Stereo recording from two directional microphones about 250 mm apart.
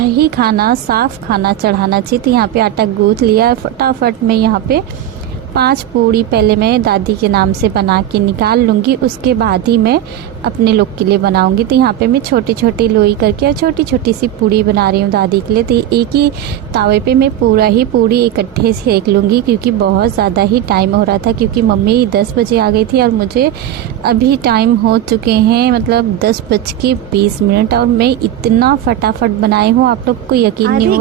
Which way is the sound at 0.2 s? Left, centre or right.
Right.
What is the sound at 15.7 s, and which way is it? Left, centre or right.
Speech, right.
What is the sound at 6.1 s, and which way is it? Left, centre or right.
A woman's voice, right.